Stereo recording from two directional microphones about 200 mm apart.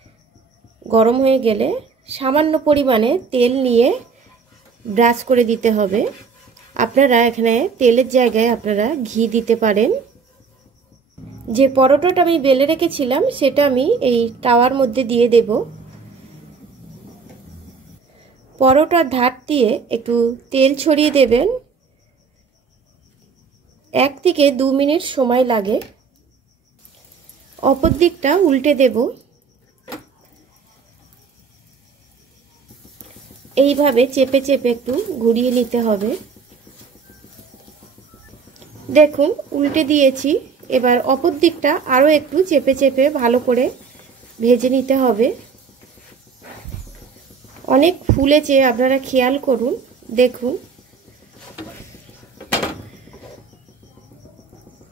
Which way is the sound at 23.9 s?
30° right (ahead or behind).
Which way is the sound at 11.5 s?
30° right (ahead or behind).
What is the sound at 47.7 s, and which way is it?
Speech, 35° right (ahead or behind).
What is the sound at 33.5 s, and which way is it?
Speech, 30° right (ahead or behind).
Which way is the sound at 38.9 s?
35° right (ahead or behind).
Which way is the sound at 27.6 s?
35° right (ahead or behind).